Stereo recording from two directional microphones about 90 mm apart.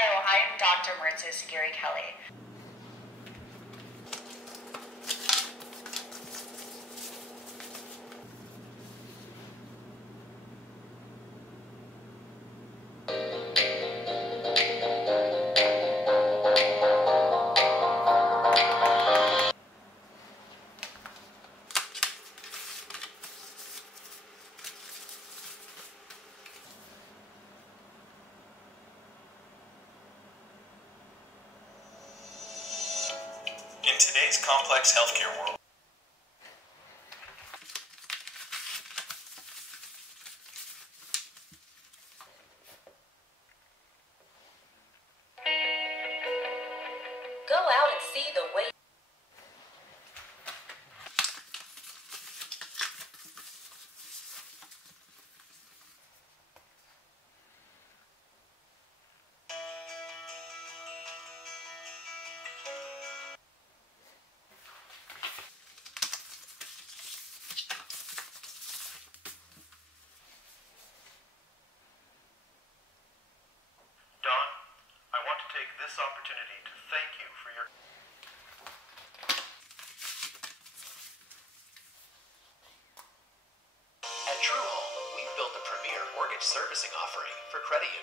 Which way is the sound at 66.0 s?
5° right (ahead or behind).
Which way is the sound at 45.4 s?
5° right (ahead or behind).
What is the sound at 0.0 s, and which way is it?
A woman's voice, 15° left (ahead or behind).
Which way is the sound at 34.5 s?
Centre (ahead or behind).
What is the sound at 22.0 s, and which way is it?
Shuffling cards, 5° left (ahead or behind).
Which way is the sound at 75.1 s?
5° left (ahead or behind).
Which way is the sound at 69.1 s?
20° right (ahead or behind).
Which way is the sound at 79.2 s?
Centre (ahead or behind).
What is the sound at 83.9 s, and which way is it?
Music, centre (ahead or behind).